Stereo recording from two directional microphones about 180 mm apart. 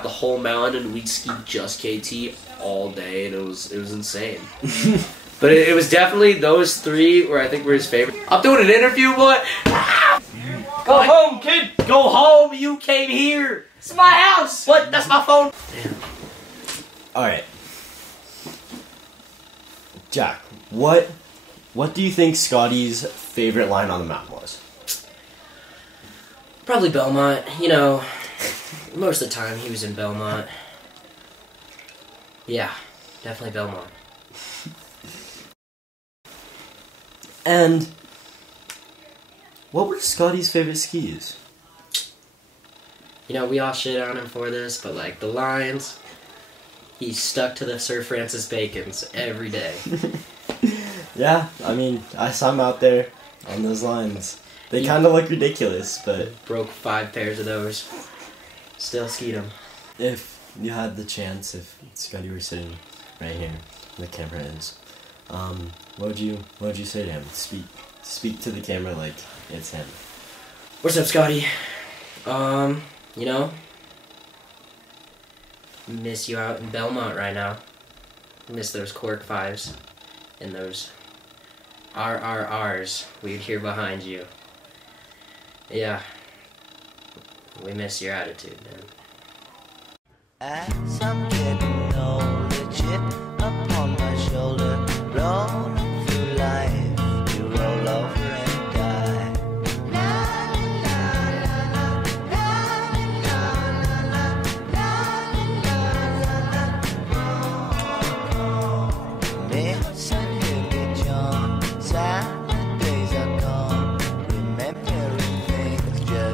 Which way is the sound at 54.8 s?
20° right (ahead or behind).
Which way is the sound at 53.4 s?
Centre (ahead or behind).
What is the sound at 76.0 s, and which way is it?
Speech, centre (ahead or behind).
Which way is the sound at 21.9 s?
15° right (ahead or behind).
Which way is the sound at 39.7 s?
20° right (ahead or behind).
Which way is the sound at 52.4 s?
15° right (ahead or behind).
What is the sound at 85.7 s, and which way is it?
Speech, centre (ahead or behind).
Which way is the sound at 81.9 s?
Centre (ahead or behind).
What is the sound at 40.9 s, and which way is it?
Speech, 15° left (ahead or behind).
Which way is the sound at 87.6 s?
Centre (ahead or behind).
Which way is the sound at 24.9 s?
Centre (ahead or behind).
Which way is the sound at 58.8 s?
Centre (ahead or behind).